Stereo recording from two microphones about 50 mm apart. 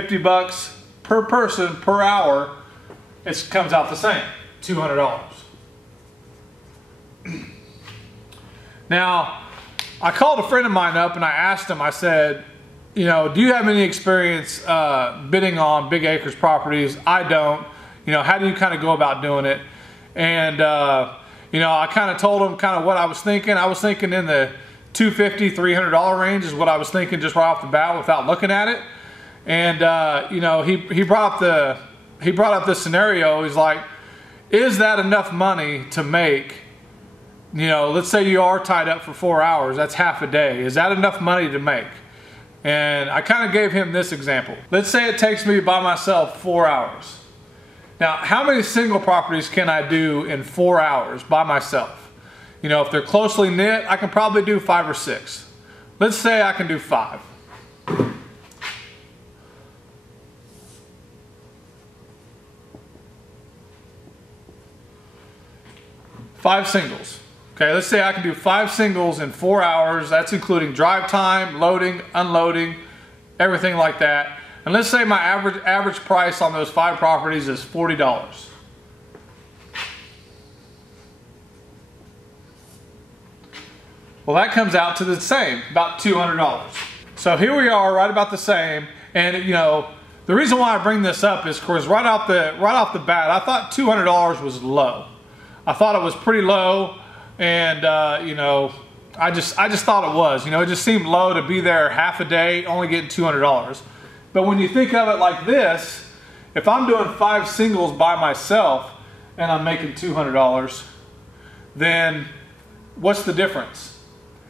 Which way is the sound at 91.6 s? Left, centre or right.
Centre.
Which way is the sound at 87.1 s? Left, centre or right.
Centre.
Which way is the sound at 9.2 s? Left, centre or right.
Centre.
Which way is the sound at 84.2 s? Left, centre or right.
Centre.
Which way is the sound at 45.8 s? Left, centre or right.
Centre.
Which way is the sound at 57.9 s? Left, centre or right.
Centre.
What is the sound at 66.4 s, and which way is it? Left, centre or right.
A man's voice, centre.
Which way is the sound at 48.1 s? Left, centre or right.
Centre.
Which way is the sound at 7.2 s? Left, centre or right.
Centre.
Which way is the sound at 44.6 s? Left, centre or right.
Centre.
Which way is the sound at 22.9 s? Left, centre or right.
Centre.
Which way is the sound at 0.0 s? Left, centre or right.
Centre.